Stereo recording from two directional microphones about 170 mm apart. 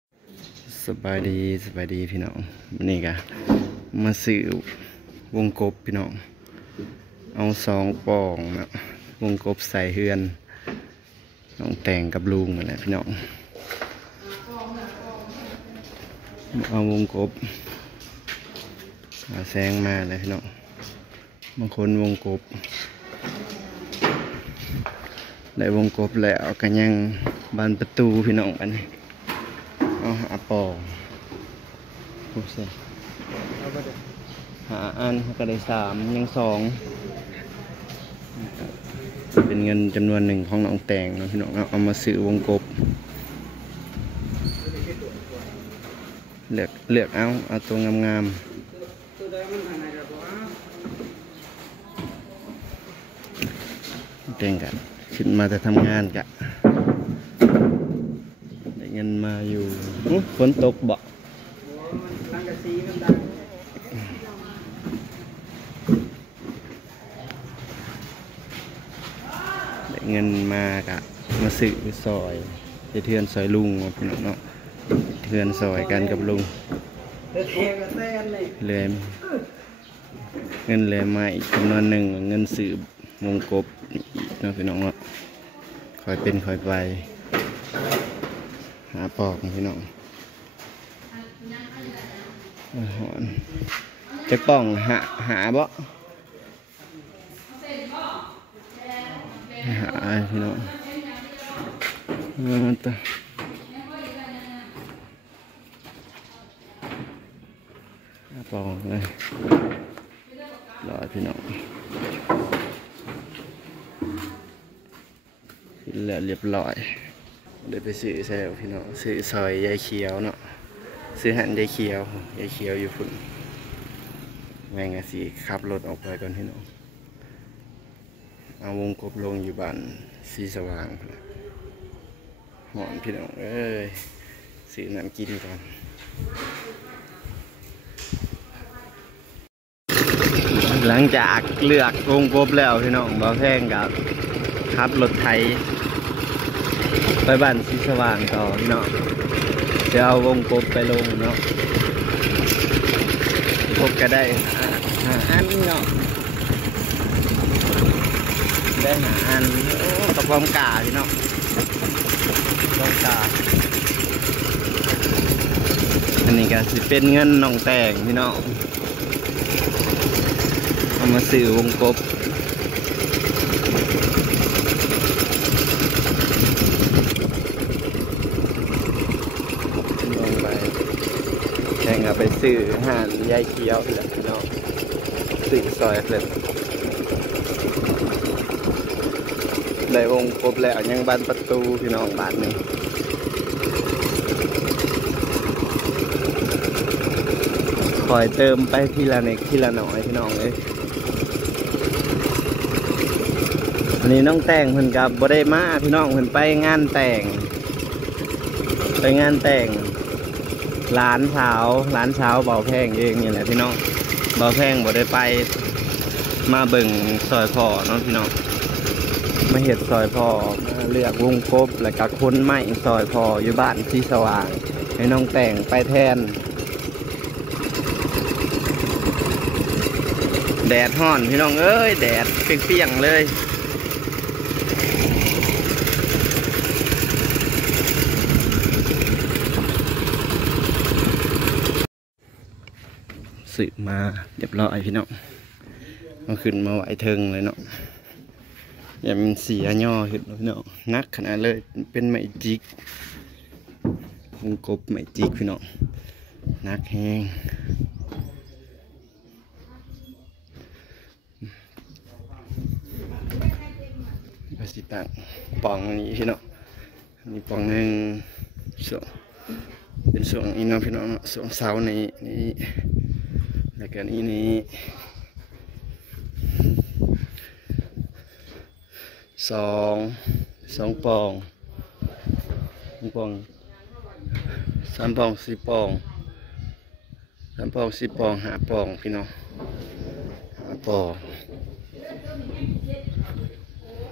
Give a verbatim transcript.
สบายดีสบายดีพี่น้องนี่กะมาซื้อวงกบพี่น้องเอาสองปองนะวงกบใส่เฮือนน้องแต่งกับลุงมาแล้วพี่น้องเอาวงกบแซงมาเลยพี่น้องบางคนวงกบได้วงกบแล้วก็ยังบานประตูพี่น้องกันเอาหาปองถูกสิหาอันก็ได้สามยังสองเป็นเงินจำนวนหนึ่งของน้องแต่งนะพี่น้องเอามาซื้อวงกบเลือกเลือกเอาเอาตัวงามๆแต่งกันขึ้นมาจะทำงานกะได้เงินมาอยู่ฝนตกบ่ได้เงินมากะมาซื้อซอยจะเทือนซอยลุงพี่น้องเนาะเทือนซอยกันกับลุงเลยเงินเลยมาอีกจำนวนหนึ่งเงินซื้อวงกบนะพี่น้องเนาะคอยเป็นคอยไปหาปอกพี่น้องหอนจะป้องหาหาบ่หาพี่น้องต่อหาปอกเลยรอพี่น้องเรียบร้อยเดี๋ยวไปซื้อแซวพี่น้องซื้อซอยยายเขียวเนาะซื้อหันยายเขียวยายเขียวอยู่ฝุ่นแม่งสีขับรถออกไปก่อนพี่น้องเอาวงกบลงอยู่บ้านสีสว่างหอมพี่น้องเอ้ยซื้อน้ำกินก่อนหลังจากเลือกวงกบแล้วพี่น้องบ่แพงกับขับรถไถไปบ้านสีสว่างต่อพี่น้องจะเอาวงกบไปลงเนาะกบก็ได้หาอันเนาะได้หาอันตะพร้อมกาพี่น้องพร้อมกาอันนี้ก็สิเป็นเงินน้องแต่งพี่น้องเอามาซื้อวงกบแข่งเอาไปซื้อห่านยายเขียวเลยพี่น้องซื้อซอยเลยได้วงกบแล้วยังบานประตูพี่น้องบานหนึ่งคอยเติมไปทีละเล็กทีละหน่อยพี่น้องเลยวันนี้น้องแต่งเพิ่นกับบ่ได้มาพี่น้องเพิ่นไปงานแต่งไปงานแต่งร้านเช้าร้านเช้าเบาแพงเองนี่แหละพี่น้องเบาแพงบ่ได้ไปมาเบิ่งซอยพ่อเนาะพี่น้องมาเห็ดซอยพ่อมาเลือกวงกบแล้วก็ค้นไม้ซอยพ่ออยู่บ้านที่สว่างให้น้องแต่งไปแทนแดดฮ้อนพี่น้องเอ้ยแดดเปรี้ยงๆเลยซื้อมาเรียบร้อยพี่น้องมาขึ้นมาไหวเทิงเลยเนาะอย่ามันเสียย่อเห็นพี่น้องนักขนาดเลยเป็นไม้จิกวงกบไม้จิกพี่น้องนักแห้งก็สิตังปองนี้พี่น้องมีปองหนึ่งส่วนเป็นส่วนอีน้องพี่น้องส่วนเสาในนี้แล้วก็นี้นี้สองสองปองสองปองสามปองสี่ปองสามปองสี่ปองห้าปองพี่น้องห้าปอง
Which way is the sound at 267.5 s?
Centre (ahead or behind).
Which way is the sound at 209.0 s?
15° left (ahead or behind).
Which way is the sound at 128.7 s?
Centre (ahead or behind).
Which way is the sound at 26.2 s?
10° left (ahead or behind).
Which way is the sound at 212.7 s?
15° left (ahead or behind).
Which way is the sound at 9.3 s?
5° left (ahead or behind).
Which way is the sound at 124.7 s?
5° left (ahead or behind).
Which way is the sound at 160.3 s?
5° right (ahead or behind).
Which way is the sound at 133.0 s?
5° left (ahead or behind).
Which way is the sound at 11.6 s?
15° left (ahead or behind).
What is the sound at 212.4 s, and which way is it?
Speech, 20° right (ahead or behind).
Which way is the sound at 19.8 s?
5° left (ahead or behind).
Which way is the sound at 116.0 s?
30° left (ahead or behind).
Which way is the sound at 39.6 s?
25° left (ahead or behind).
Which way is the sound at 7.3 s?
5° left (ahead or behind).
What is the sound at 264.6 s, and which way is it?
Speech, 15° left (ahead or behind).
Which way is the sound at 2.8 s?
25° left (ahead or behind).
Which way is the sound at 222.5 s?
5° left (ahead or behind).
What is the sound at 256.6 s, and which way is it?
Speech, centre (ahead or behind).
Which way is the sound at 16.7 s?
35° left (ahead or behind).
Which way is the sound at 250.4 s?
30° left (ahead or behind).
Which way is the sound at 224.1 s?
15° right (ahead or behind).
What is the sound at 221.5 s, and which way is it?
Speech, 40° right (ahead or behind).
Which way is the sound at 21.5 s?
35° right (ahead or behind).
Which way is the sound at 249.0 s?
10° left (ahead or behind).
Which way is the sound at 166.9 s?
Centre (ahead or behind).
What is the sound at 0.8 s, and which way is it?
Speech, 10° left (ahead or behind).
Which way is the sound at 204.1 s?
15° left (ahead or behind).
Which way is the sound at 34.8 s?
40° left (ahead or behind).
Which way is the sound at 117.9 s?
Centre (ahead or behind).